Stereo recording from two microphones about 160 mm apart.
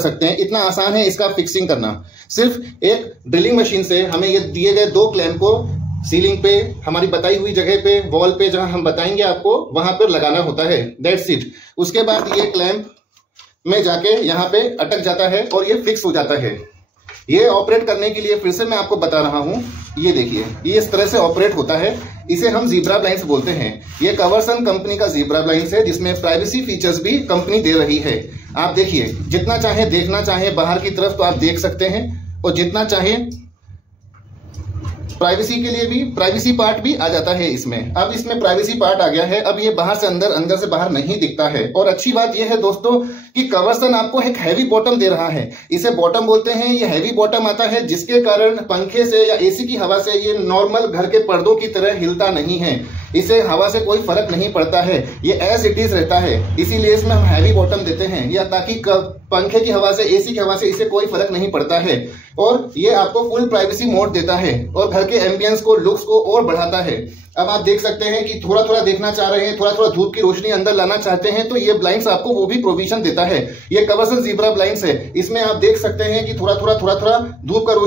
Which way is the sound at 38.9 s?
20° left (ahead or behind).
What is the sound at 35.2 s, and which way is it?
Speech, 20° left (ahead or behind).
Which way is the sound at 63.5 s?
15° left (ahead or behind).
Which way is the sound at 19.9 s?
15° left (ahead or behind).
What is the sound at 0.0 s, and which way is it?
Speech, 20° left (ahead or behind).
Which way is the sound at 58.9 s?
10° left (ahead or behind).